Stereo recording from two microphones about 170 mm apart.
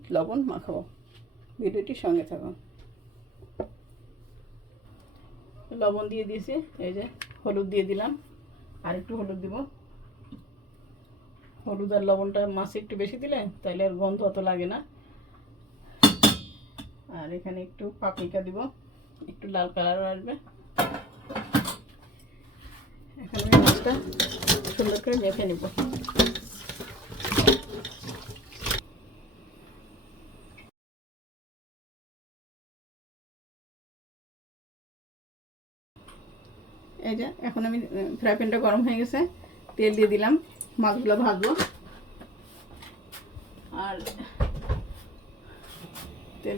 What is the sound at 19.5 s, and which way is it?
Speech, 60° left (ahead or behind).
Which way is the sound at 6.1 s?
55° left (ahead or behind).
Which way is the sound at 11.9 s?
60° left (ahead or behind).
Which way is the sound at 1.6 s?
25° right (ahead or behind).